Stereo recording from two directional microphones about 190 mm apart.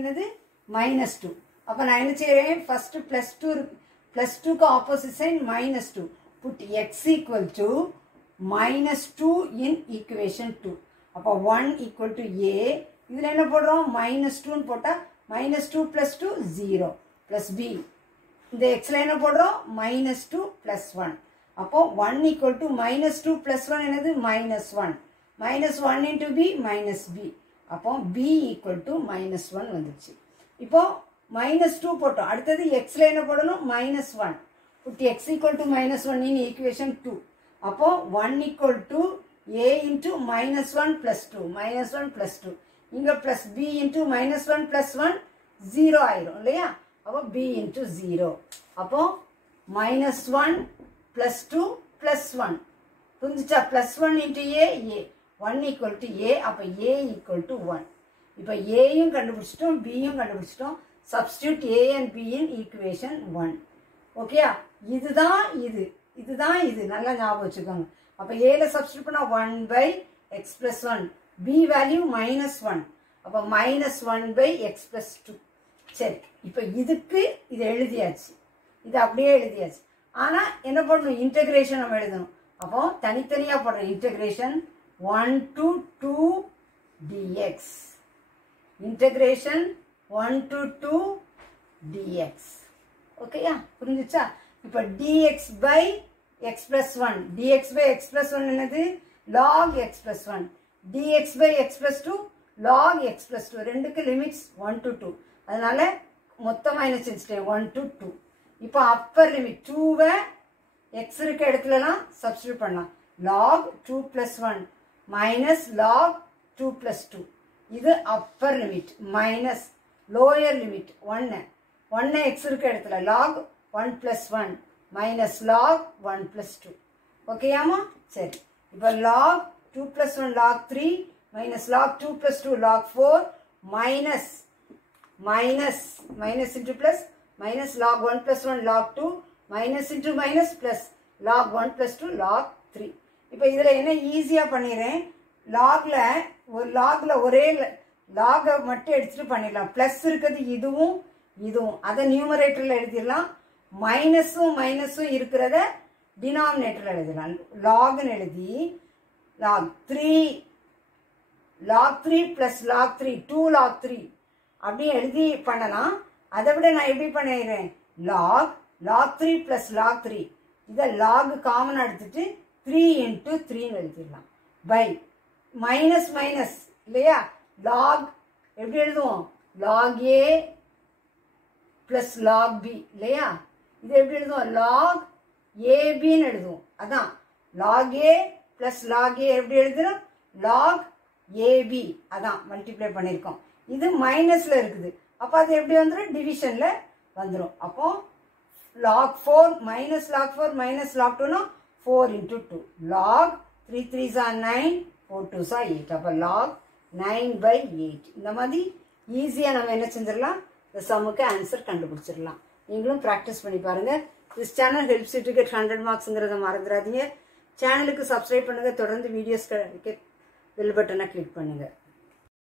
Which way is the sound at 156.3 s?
Centre (ahead or behind).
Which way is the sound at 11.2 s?
15° left (ahead or behind).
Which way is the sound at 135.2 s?
Centre (ahead or behind).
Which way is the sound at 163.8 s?
15° left (ahead or behind).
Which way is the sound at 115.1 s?
Centre (ahead or behind).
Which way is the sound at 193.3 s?
15° left (ahead or behind).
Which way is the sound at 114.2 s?
15° left (ahead or behind).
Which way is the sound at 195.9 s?
15° left (ahead or behind).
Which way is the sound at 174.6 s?
10° left (ahead or behind).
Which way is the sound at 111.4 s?
Centre (ahead or behind).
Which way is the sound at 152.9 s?
15° left (ahead or behind).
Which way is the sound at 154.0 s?
Centre (ahead or behind).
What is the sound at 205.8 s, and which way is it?
Speech, centre (ahead or behind).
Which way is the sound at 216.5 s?
15° left (ahead or behind).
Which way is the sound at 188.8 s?
5° left (ahead or behind).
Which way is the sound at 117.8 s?
Centre (ahead or behind).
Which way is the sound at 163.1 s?
Centre (ahead or behind).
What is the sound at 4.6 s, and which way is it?
A woman's voice, centre (ahead or behind).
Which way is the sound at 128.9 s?
15° left (ahead or behind).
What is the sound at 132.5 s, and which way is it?
A woman's voice, 15° left (ahead or behind).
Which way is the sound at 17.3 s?
15° left (ahead or behind).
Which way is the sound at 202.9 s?
15° left (ahead or behind).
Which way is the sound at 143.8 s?
15° left (ahead or behind).